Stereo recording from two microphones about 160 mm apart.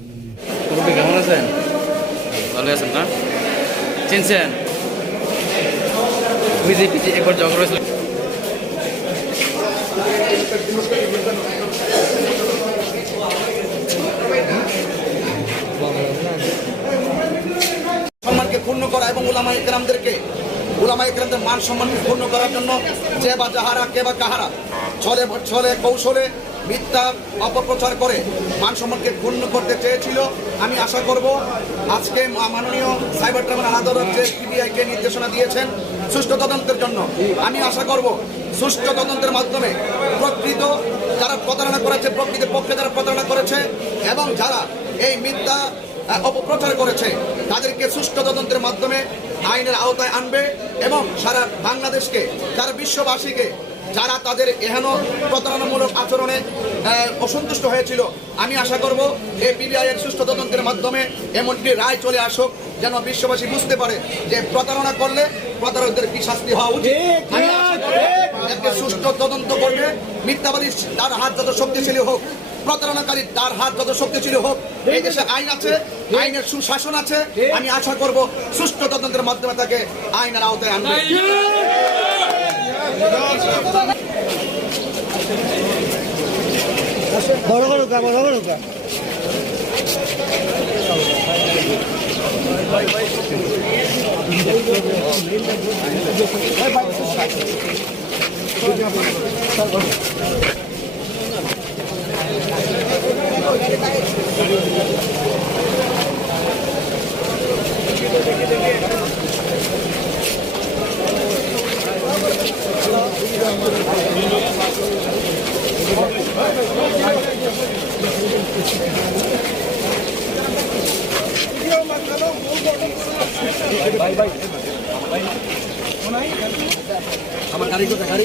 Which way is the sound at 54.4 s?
10° left (ahead or behind).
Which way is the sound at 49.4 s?
15° left (ahead or behind).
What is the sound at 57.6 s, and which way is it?
A man's voice, 15° left (ahead or behind).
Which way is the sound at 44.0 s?
15° left (ahead or behind).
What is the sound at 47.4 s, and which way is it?
A man's voice, 15° left (ahead or behind).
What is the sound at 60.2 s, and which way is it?
A man's voice, 5° left (ahead or behind).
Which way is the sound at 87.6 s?
45° right (ahead or behind).